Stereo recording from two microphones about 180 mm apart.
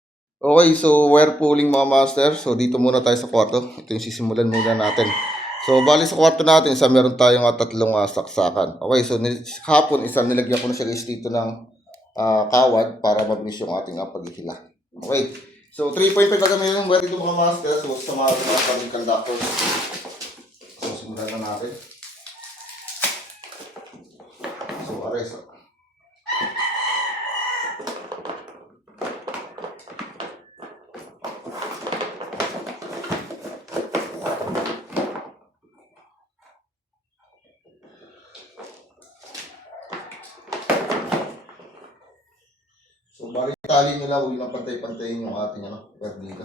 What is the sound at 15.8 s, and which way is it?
Speech, 10° left (ahead or behind).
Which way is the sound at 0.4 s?
5° left (ahead or behind).